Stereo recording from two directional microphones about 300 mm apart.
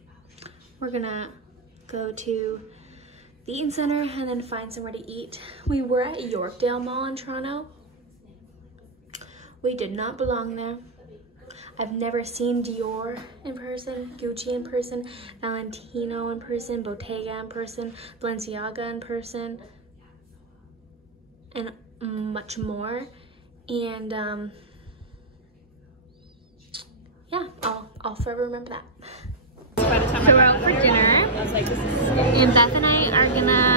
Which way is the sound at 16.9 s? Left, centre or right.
Centre.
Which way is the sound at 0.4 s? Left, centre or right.
Right.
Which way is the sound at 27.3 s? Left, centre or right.
Centre.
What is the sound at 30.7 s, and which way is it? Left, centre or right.
A woman's voice, centre.